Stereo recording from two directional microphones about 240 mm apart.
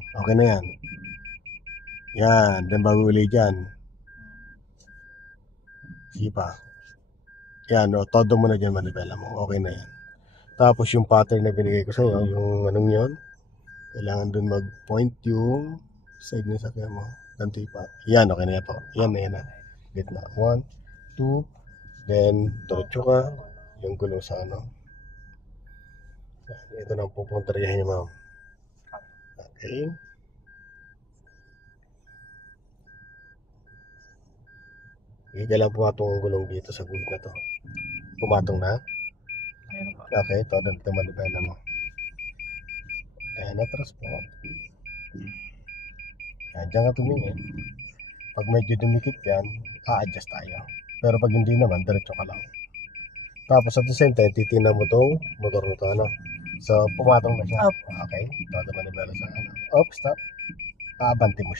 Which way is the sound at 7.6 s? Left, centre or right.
Left.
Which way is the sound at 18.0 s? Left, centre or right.
Centre.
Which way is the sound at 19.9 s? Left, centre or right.
Left.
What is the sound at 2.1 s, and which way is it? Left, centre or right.
Speech, left.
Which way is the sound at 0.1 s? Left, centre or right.
Left.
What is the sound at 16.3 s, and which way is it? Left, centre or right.
Speech, centre.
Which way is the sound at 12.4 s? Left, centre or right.
Left.